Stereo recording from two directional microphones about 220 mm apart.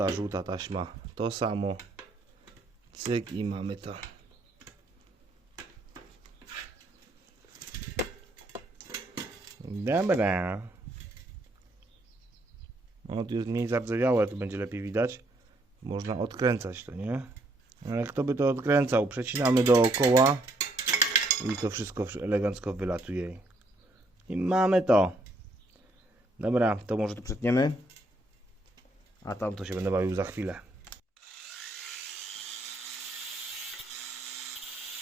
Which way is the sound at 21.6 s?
10° right (ahead or behind).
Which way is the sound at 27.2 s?
15° left (ahead or behind).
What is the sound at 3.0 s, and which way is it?
Speech, 20° right (ahead or behind).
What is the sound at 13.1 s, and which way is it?
Speech, 20° right (ahead or behind).